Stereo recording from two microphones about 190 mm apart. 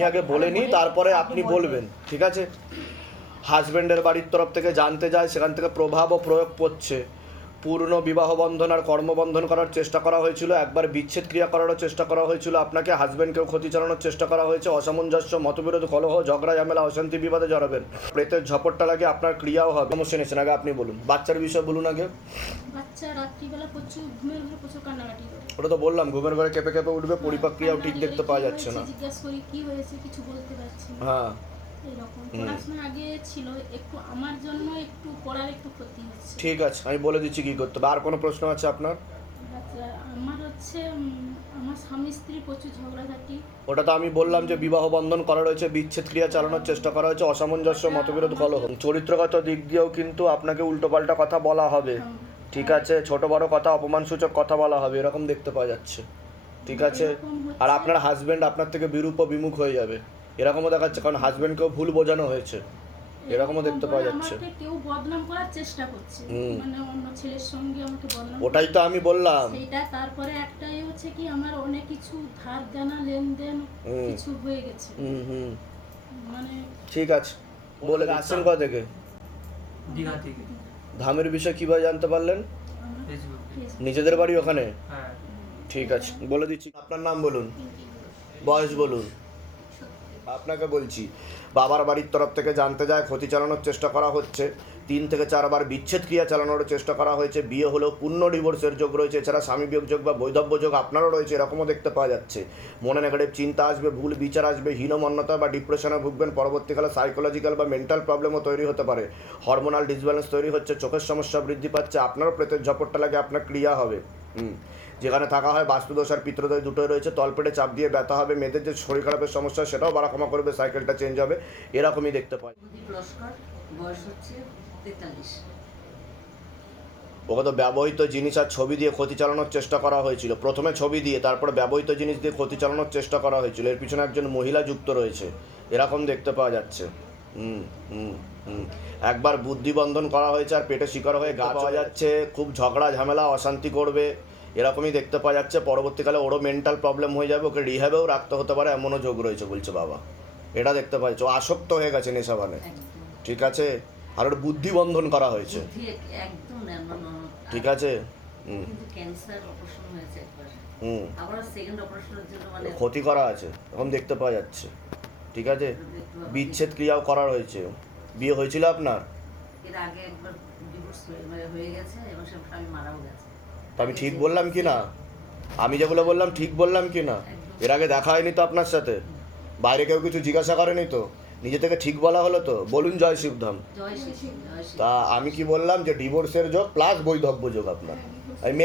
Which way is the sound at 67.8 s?
35° right (ahead or behind).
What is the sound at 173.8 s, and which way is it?
A man's voice, 35° right (ahead or behind).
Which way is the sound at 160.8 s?
40° right (ahead or behind).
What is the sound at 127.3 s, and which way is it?
Speech, 35° right (ahead or behind).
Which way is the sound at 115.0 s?
30° right (ahead or behind).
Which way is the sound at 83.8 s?
35° right (ahead or behind).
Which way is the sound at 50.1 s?
30° right (ahead or behind).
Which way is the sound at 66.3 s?
40° right (ahead or behind).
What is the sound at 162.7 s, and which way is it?
Speech, 35° right (ahead or behind).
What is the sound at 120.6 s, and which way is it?
Speech, 55° right (ahead or behind).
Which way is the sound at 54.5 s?
30° right (ahead or behind).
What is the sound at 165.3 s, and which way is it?
A man's voice, 35° right (ahead or behind).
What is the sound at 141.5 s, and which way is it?
Speech, 35° right (ahead or behind).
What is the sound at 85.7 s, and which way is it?
A man's voice, 40° right (ahead or behind).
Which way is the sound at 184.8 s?
35° right (ahead or behind).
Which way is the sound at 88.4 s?
35° right (ahead or behind).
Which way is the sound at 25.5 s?
35° right (ahead or behind).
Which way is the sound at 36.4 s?
35° right (ahead or behind).